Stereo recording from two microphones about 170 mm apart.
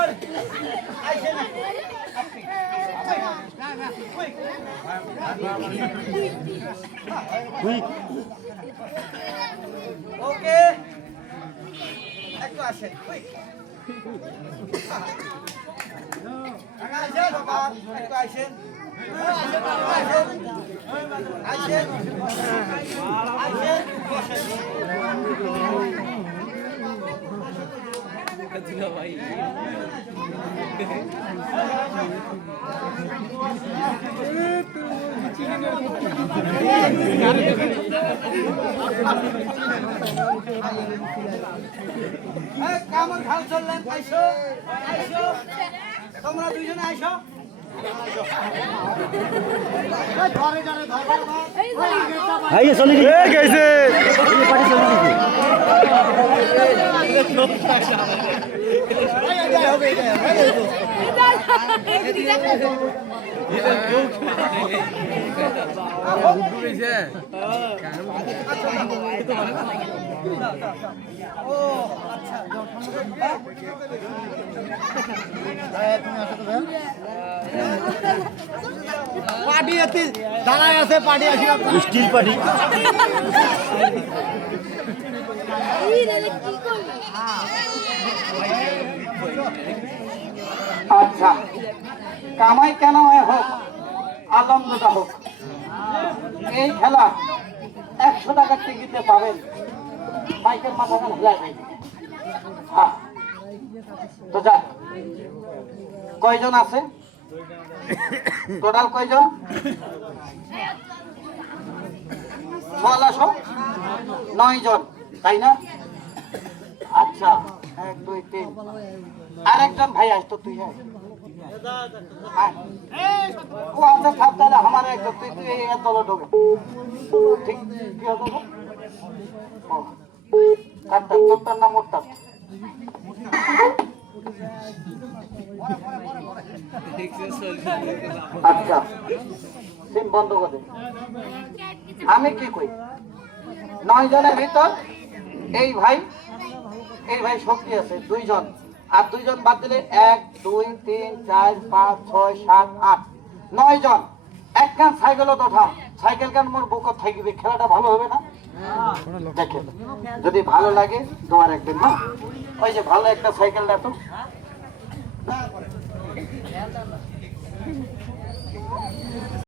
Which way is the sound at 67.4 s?
45° right (ahead or behind).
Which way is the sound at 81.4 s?
45° right (ahead or behind).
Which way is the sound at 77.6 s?
30° right (ahead or behind).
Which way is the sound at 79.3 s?
75° right (ahead or behind).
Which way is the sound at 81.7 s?
30° right (ahead or behind).